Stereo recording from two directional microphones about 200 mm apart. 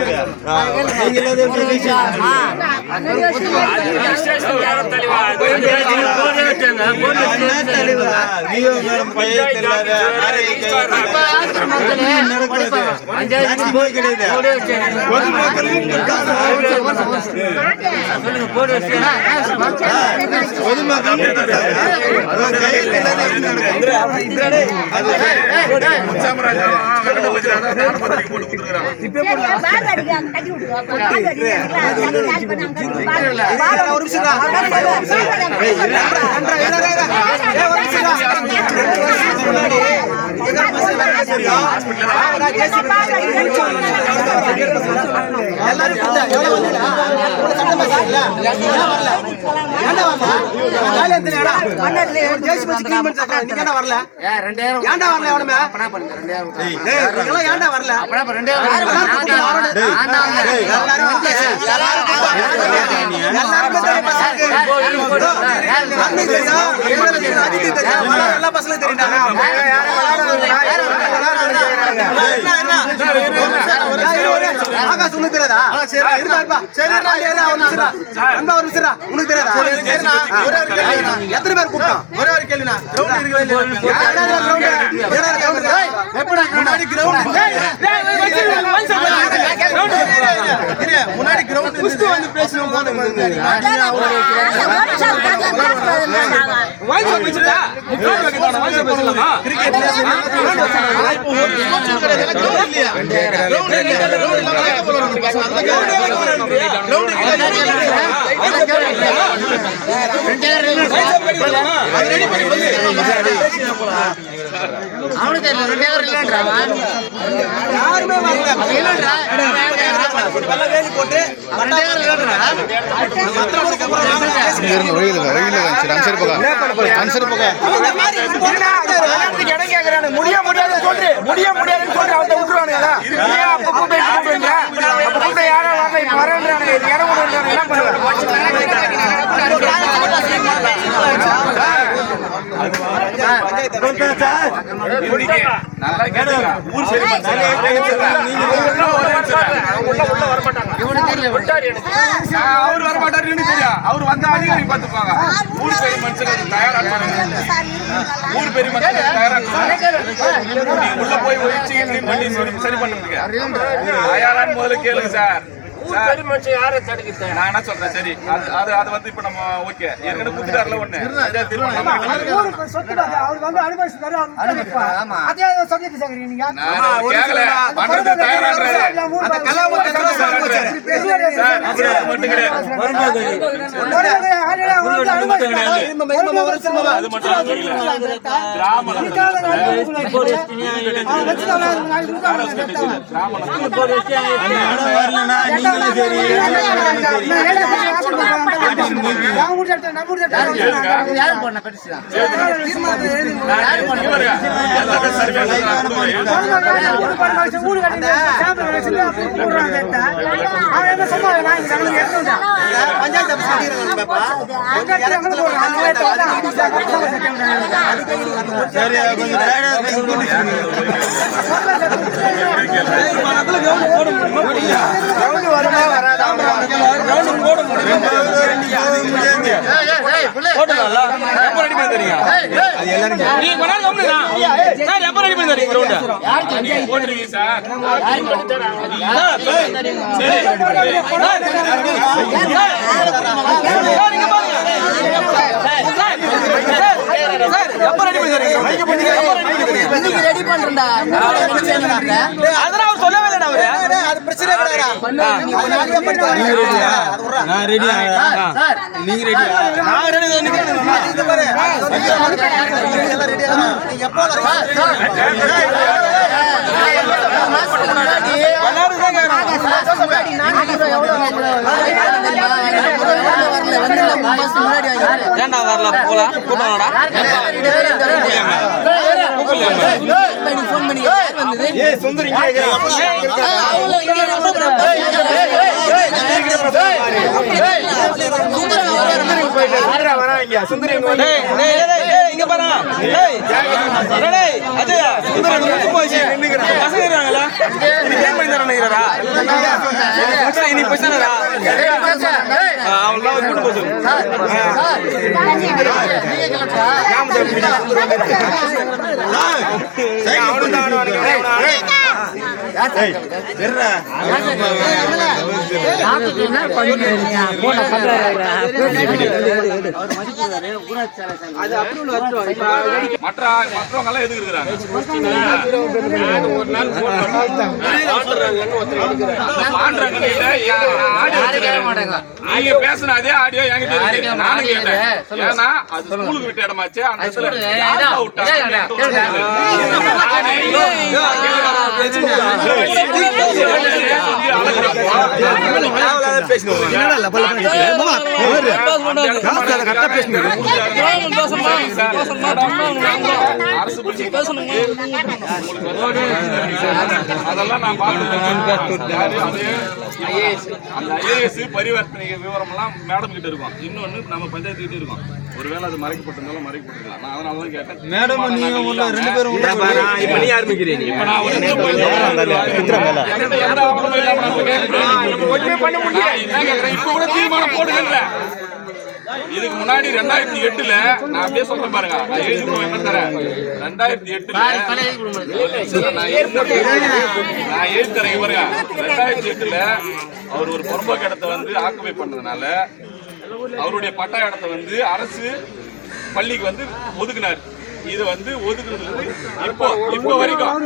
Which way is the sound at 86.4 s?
20° right (ahead or behind).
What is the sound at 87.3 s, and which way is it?
Speech, 55° right (ahead or behind).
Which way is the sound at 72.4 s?
25° right (ahead or behind).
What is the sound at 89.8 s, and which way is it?
Speech, 50° right (ahead or behind).